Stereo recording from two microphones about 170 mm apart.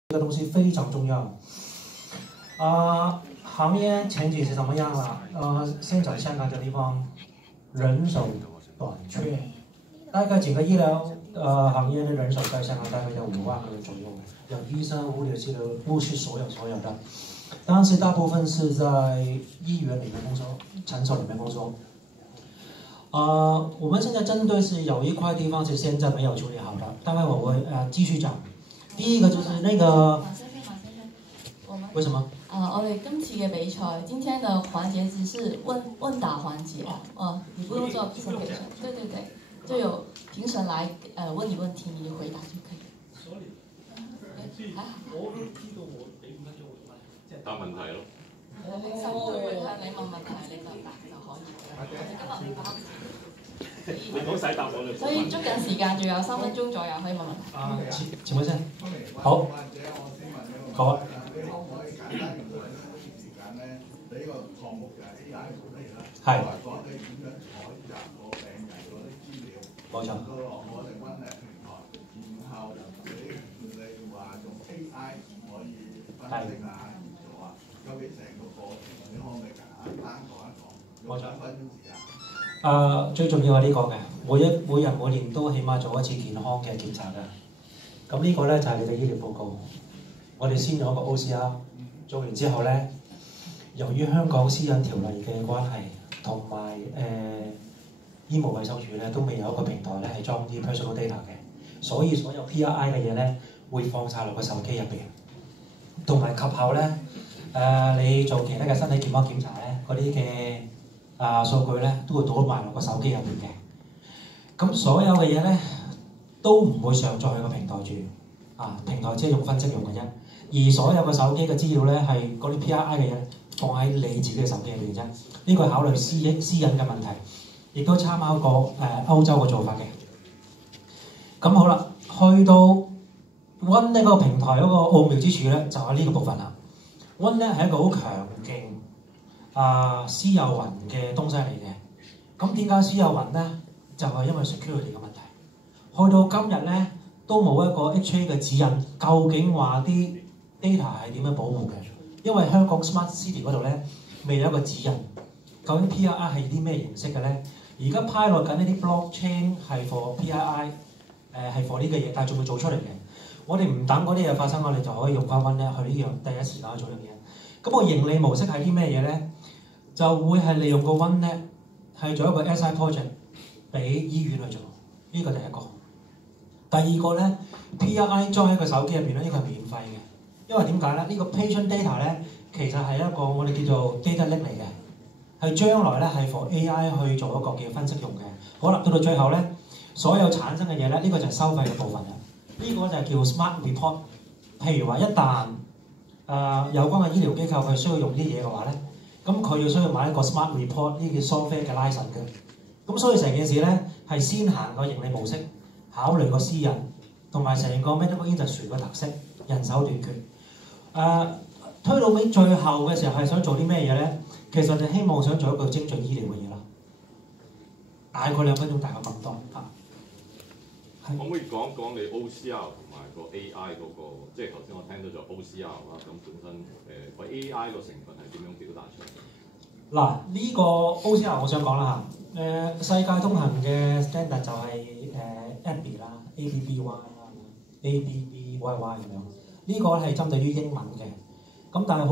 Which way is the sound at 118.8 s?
30° right (ahead or behind).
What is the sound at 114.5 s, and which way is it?
Speech, 30° right (ahead or behind).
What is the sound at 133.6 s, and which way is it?
A man's voice, 30° right (ahead or behind).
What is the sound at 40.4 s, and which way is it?
Speech, 30° right (ahead or behind).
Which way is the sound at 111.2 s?
25° right (ahead or behind).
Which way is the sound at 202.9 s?
30° right (ahead or behind).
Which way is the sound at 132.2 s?
30° right (ahead or behind).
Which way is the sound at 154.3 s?
30° right (ahead or behind).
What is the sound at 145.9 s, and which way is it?
Speech, 30° right (ahead or behind).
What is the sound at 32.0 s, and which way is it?
Speech, 35° right (ahead or behind).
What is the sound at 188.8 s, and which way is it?
Speech, 30° right (ahead or behind).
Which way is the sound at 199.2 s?
30° right (ahead or behind).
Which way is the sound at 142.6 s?
30° right (ahead or behind).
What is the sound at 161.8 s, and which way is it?
A man's voice, 30° right (ahead or behind).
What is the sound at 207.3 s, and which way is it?
A man's voice, 30° right (ahead or behind).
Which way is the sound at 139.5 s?
30° right (ahead or behind).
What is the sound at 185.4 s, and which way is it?
A man's voice, 30° right (ahead or behind).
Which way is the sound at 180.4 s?
30° right (ahead or behind).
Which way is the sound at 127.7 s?
30° right (ahead or behind).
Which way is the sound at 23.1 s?
30° right (ahead or behind).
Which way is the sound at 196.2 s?
30° right (ahead or behind).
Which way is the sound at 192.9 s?
30° right (ahead or behind).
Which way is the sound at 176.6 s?
30° right (ahead or behind).